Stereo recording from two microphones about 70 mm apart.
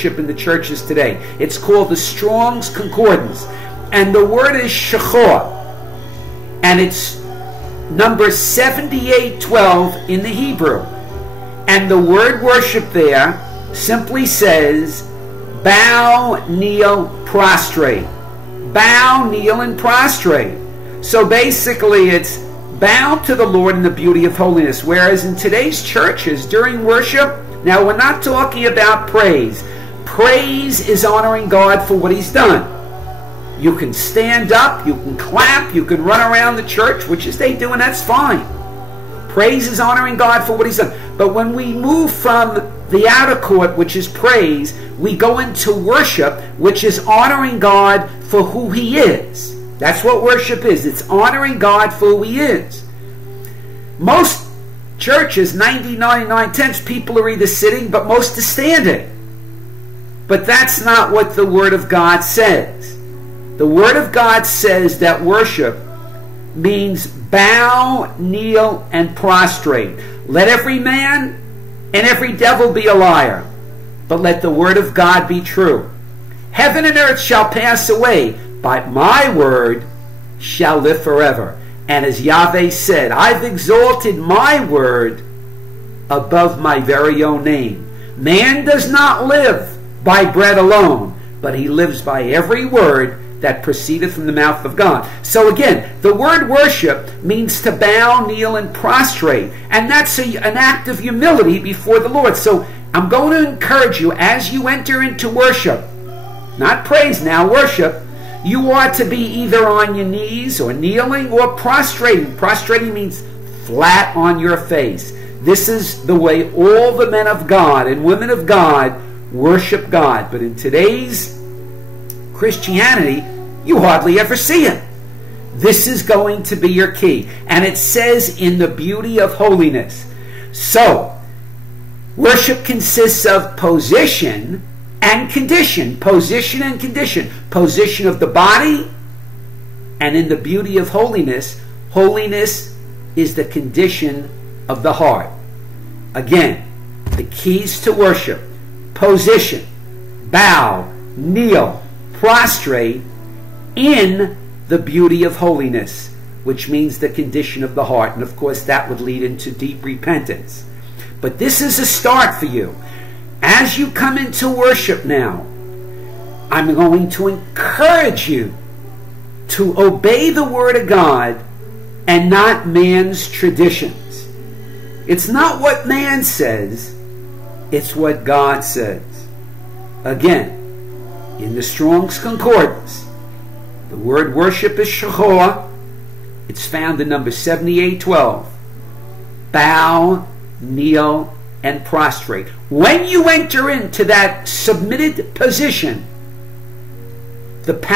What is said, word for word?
in the churches today. It's called the Strong's Concordance, and the word is shechor, and it's number seventy-eight twelve in the Hebrew, and the word worship there simply says bow, kneel, prostrate. Bow, kneel, and prostrate. So basically it's bow to the Lord in the beauty of holiness. Whereas in today's churches, during worship, now we're not talking about praise. Praise is honoring God for what He's done. You can stand up, you can clap, you can run around the church, which is they do, and that's fine. Praise is honoring God for what He's done. But when we move from the outer court, which is praise, we go into worship, which is honoring God for who He is. That's what worship is. It's honoring God for who He is. Most churches, ninety-nine, nine tenths, people are either sitting, but most are standing. But that's not what the Word of God says. The Word of God says that worship means bow, kneel, and prostrate. Let every man and every devil be a liar, but let the Word of God be true. Heaven and earth shall pass away, but my word shall live forever. And as Yahweh said, I've exalted my word above my very own name. Man does not live by bread alone, but he lives by every word that proceedeth from the mouth of God. So again, the word worship means to bow, kneel, and prostrate. And that's a, an act of humility before the Lord. So I'm going to encourage you, as you enter into worship, not praise now, worship, you ought to be either on your knees or kneeling or prostrating. Prostrating means flat on your face. This is the way all the men of God and women of God worship God. But in today's Christianity, you hardly ever see it. This is going to be your key. And it says in the beauty of holiness. So, worship consists of position and condition. Position and condition. Position of the body, and in the beauty of holiness, holiness is the condition of the heart. Again, the keys to worship: position, bow, kneel, prostrate, in the beauty of holiness, which means the condition of the heart. And of course that would lead into deep repentance. But this is a start for you. As you come into worship now, I'm going to encourage you to obey the Word of God and not man's traditions. It's not what man says, it's what God says. Again, in the Strong's Concordance, the word worship is shechor. It's found in number seventy-eight twelve. Bow, kneel, and prostrate. When you enter into that submitted position, the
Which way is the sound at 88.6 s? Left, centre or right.
Centre.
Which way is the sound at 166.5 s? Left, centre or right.
Centre.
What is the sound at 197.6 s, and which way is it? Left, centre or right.
Speech, centre.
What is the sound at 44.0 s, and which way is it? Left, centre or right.
Speech, centre.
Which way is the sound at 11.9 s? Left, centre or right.
Centre.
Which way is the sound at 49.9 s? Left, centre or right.
Centre.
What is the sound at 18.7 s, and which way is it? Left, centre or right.
Speech, centre.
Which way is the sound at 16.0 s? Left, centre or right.
Centre.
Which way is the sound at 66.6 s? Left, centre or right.
Centre.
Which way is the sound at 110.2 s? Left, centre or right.
Centre.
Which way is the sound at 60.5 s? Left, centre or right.
Centre.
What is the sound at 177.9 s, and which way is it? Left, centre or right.
Speech, centre.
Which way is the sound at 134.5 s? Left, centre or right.
Centre.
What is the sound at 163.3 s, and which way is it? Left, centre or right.
A woman's voice, centre.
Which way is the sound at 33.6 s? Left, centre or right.
Centre.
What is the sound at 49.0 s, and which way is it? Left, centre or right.
Music, centre.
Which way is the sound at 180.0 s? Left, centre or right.
Centre.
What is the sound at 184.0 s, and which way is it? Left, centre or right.
Speech, centre.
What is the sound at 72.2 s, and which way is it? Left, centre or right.
Speech, centre.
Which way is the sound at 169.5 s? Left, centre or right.
Centre.